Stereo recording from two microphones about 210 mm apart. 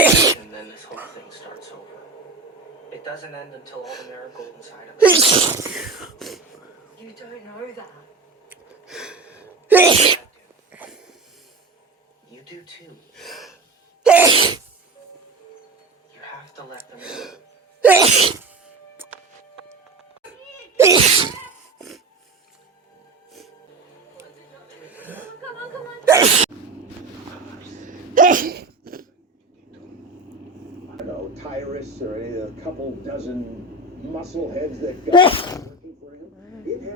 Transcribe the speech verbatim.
And then this whole thing starts over. It doesn't end until all the marigold inside of it. You don't know that. I do. You do too. You have to let them know. Come on, come on. Tyrus or any of the couple dozen muscle heads that got working for him.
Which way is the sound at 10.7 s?
5° right (ahead or behind).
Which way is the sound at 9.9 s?
30° right (ahead or behind).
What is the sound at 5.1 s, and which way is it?
Sneeze, 25° right (ahead or behind).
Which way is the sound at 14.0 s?
5° right (ahead or behind).